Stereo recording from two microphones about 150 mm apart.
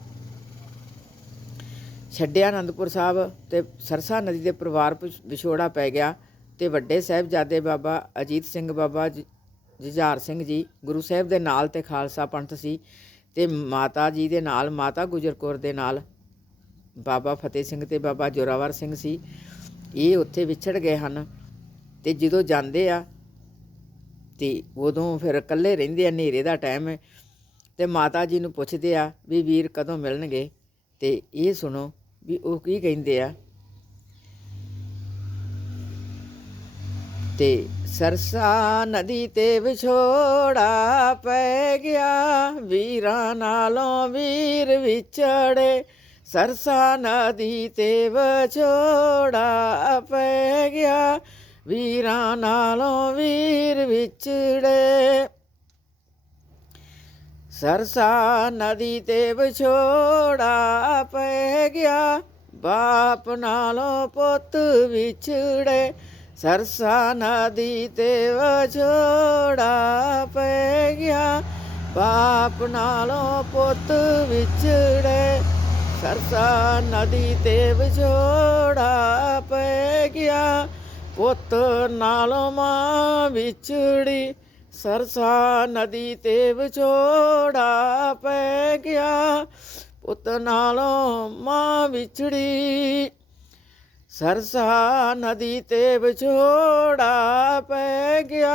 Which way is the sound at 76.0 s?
Centre (ahead or behind).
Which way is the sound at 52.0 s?
10° left (ahead or behind).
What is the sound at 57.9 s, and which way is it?
Mantra, centre (ahead or behind).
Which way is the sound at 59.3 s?
10° left (ahead or behind).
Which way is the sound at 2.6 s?
10° left (ahead or behind).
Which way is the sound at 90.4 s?
Centre (ahead or behind).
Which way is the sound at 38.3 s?
5° left (ahead or behind).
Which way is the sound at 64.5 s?
Centre (ahead or behind).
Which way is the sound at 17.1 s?
5° left (ahead or behind).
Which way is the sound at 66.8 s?
5° left (ahead or behind).